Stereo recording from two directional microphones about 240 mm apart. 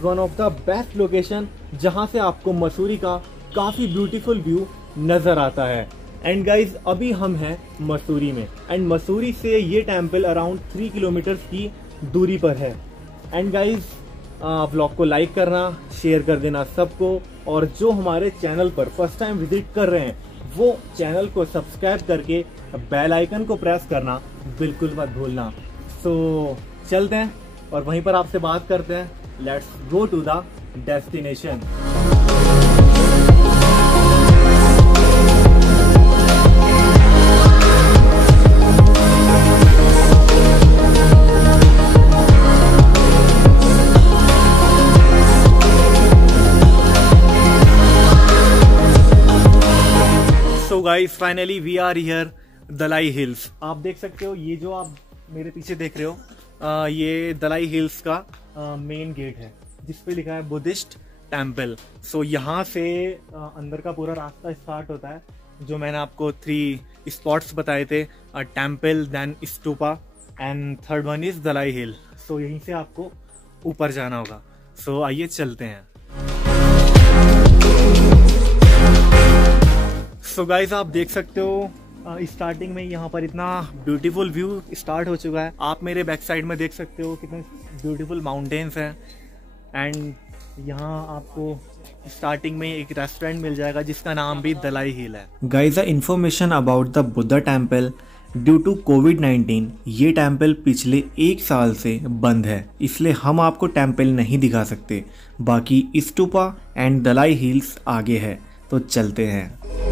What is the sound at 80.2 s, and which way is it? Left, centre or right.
Speech, centre.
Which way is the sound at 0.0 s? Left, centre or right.
Centre.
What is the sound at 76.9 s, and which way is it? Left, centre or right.
Music, centre.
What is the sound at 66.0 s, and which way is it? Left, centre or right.
Speech, centre.